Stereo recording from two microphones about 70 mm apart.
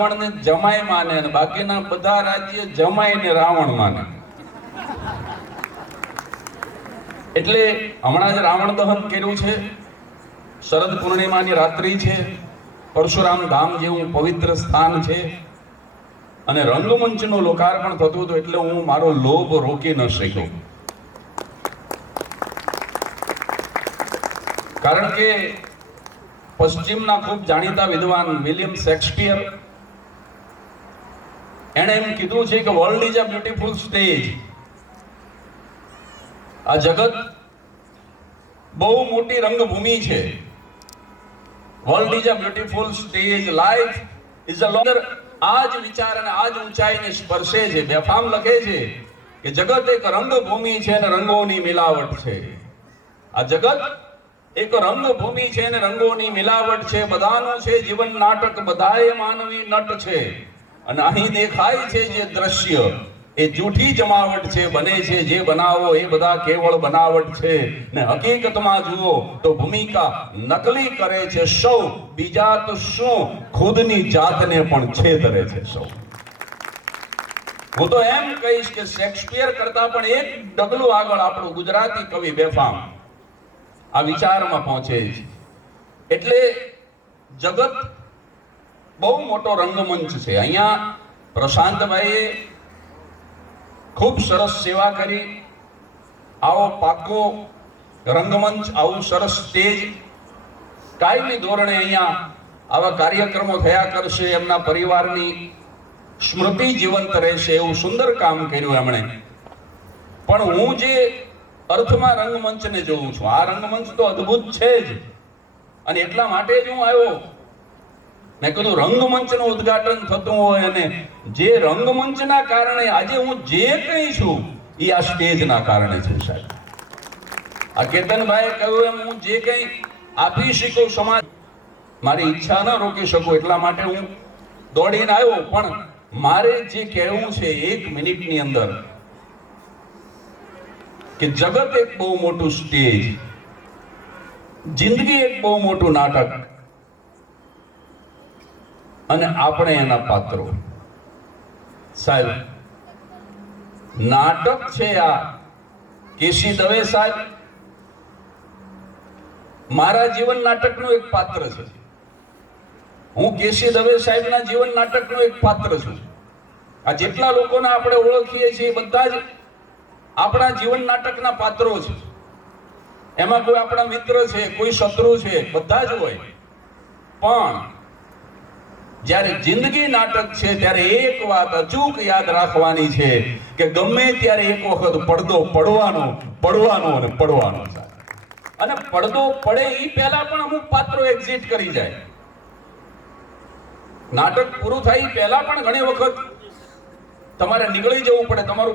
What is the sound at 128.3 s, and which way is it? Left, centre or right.
A man's voice, right.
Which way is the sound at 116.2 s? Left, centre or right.
Left.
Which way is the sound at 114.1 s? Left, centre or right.
Right.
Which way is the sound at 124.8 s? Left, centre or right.
Right.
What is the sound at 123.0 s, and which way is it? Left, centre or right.
A man's voice, right.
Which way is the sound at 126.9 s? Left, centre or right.
Right.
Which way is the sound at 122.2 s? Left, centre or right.
Left.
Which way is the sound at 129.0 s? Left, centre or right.
Right.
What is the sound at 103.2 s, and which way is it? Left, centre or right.
A man's voice, left.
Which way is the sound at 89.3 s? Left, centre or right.
Left.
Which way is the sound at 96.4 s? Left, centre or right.
Left.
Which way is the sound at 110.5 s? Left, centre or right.
Right.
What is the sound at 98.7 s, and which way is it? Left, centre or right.
A man's voice, left.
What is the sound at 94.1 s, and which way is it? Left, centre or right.
A man's voice, right.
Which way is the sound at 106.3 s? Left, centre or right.
Right.